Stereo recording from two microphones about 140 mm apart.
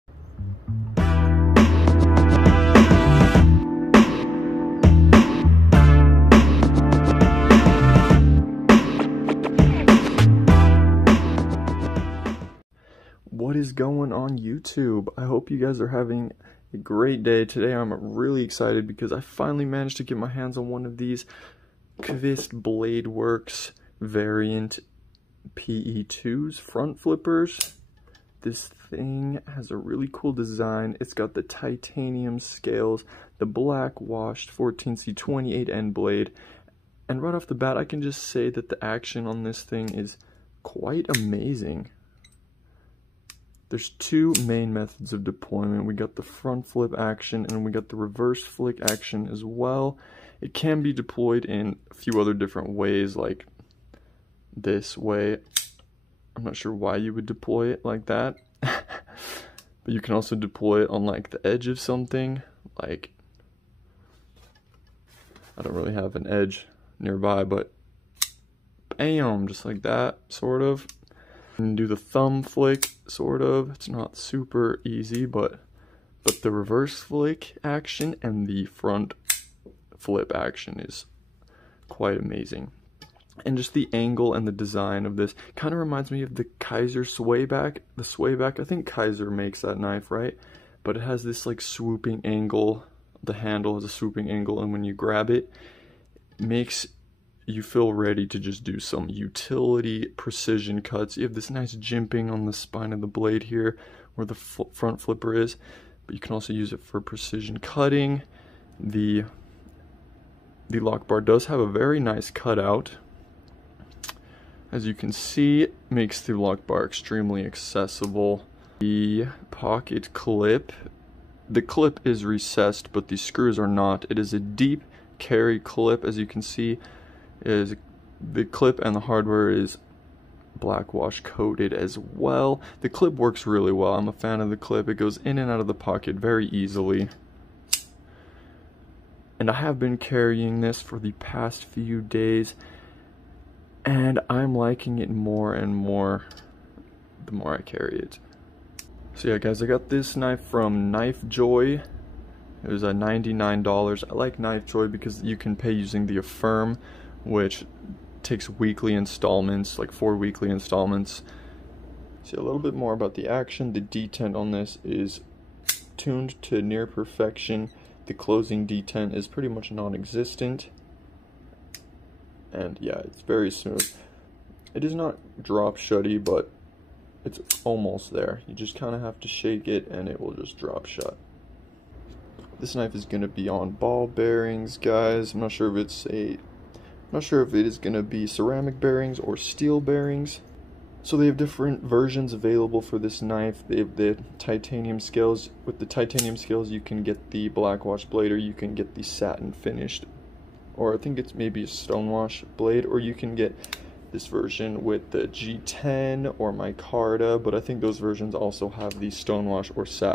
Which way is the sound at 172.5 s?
10° right (ahead or behind).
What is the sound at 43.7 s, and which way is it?
Speech, 20° left (ahead or behind).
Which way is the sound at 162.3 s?
5° right (ahead or behind).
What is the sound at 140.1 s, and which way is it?
Speech, 10° left (ahead or behind).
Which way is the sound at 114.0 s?
5° left (ahead or behind).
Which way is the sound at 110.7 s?
10° left (ahead or behind).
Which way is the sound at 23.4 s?
5° left (ahead or behind).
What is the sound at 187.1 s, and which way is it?
Speech, 5° right (ahead or behind).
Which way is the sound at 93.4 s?
10° left (ahead or behind).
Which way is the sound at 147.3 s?
5° left (ahead or behind).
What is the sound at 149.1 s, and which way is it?
Speech, 5° left (ahead or behind).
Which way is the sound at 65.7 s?
30° right (ahead or behind).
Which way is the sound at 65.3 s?
15° right (ahead or behind).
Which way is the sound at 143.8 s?
15° left (ahead or behind).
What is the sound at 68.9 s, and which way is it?
Speech, 10° left (ahead or behind).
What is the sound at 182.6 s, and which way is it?
Speech, centre (ahead or behind).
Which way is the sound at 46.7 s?
15° left (ahead or behind).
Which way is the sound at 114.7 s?
5° left (ahead or behind).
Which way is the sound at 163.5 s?
10° right (ahead or behind).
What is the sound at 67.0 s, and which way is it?
Speech, centre (ahead or behind).